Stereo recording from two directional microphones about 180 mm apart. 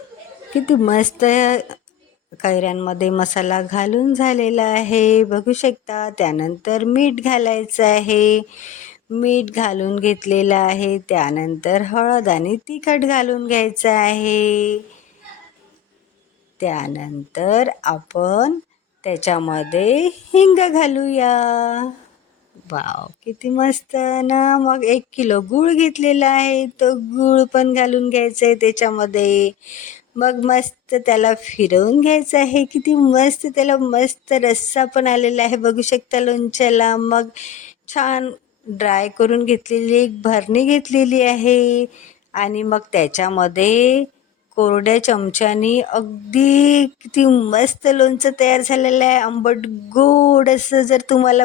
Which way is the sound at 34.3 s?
40° left (ahead or behind).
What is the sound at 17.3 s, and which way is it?
A woman's voice, 40° left (ahead or behind).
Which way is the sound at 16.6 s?
40° left (ahead or behind).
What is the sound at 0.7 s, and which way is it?
A woman's voice, 45° left (ahead or behind).